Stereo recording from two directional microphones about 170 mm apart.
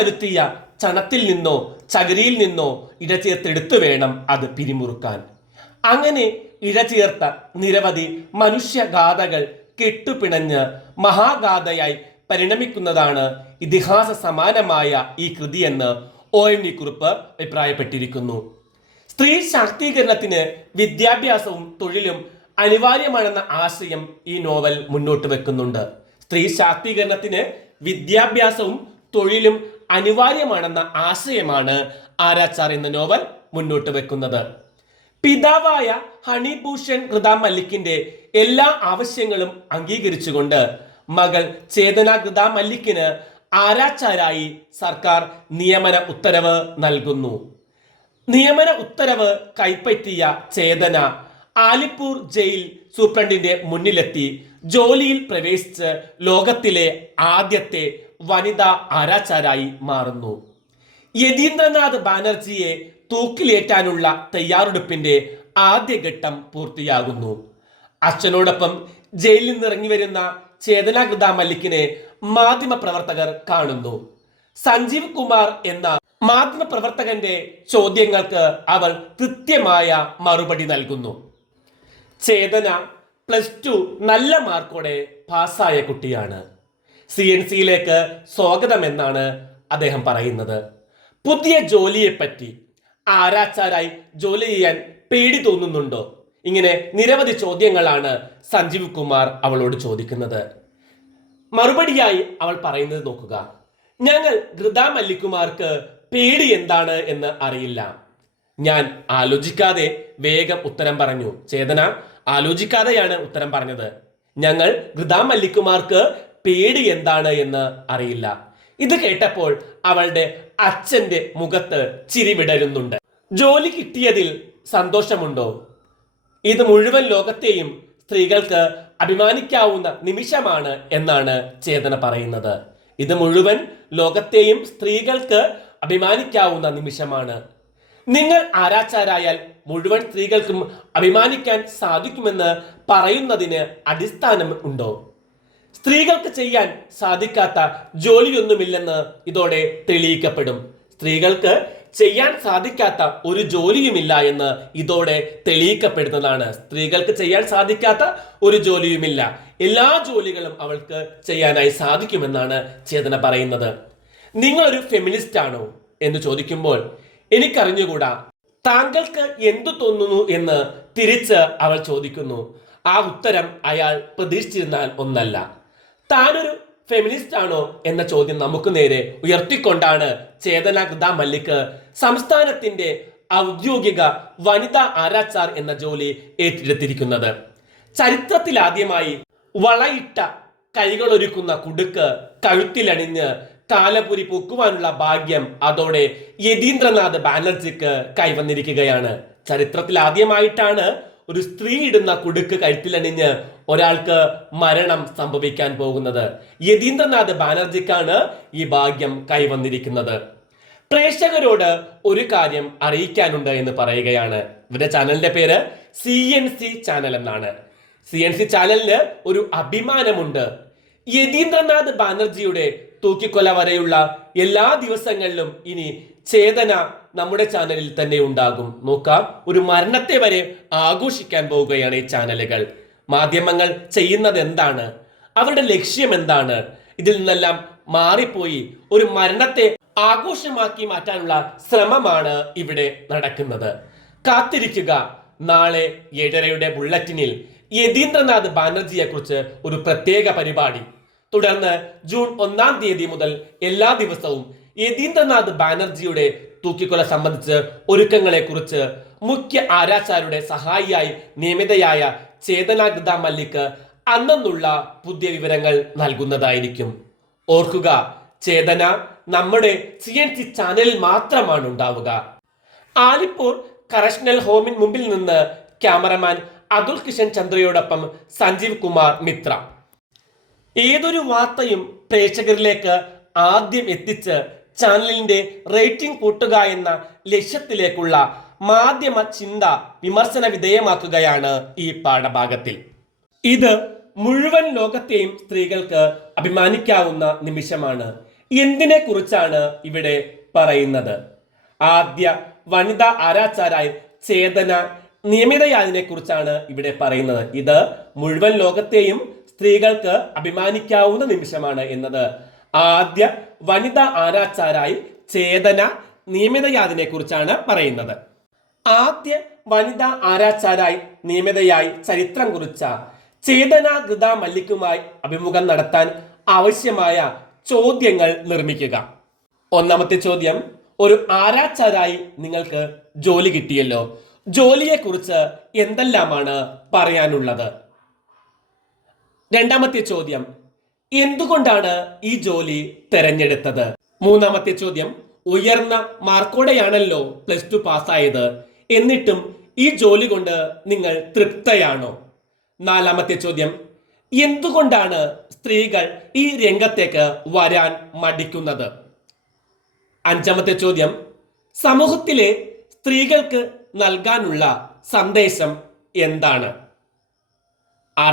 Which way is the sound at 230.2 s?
30° left (ahead or behind).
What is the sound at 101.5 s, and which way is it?
Speech, 25° left (ahead or behind).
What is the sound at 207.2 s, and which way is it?
A man's voice, 30° left (ahead or behind).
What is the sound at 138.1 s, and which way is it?
Speech, 25° left (ahead or behind).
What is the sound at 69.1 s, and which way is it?
Speech, 25° left (ahead or behind).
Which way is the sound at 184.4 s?
30° left (ahead or behind).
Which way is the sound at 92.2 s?
30° left (ahead or behind).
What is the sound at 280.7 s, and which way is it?
Speech, 30° left (ahead or behind).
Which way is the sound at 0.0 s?
25° left (ahead or behind).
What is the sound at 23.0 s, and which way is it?
A man's voice, 25° left (ahead or behind).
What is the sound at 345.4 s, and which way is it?
A woman's voice, 35° left (ahead or behind).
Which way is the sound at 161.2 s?
30° left (ahead or behind).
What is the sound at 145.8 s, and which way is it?
Speech, 25° left (ahead or behind).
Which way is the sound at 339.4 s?
35° left (ahead or behind).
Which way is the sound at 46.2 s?
25° left (ahead or behind).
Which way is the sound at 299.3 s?
35° left (ahead or behind).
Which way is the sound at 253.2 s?
30° left (ahead or behind).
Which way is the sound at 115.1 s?
25° left (ahead or behind).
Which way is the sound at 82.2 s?
25° left (ahead or behind).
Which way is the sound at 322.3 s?
30° left (ahead or behind).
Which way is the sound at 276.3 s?
25° left (ahead or behind).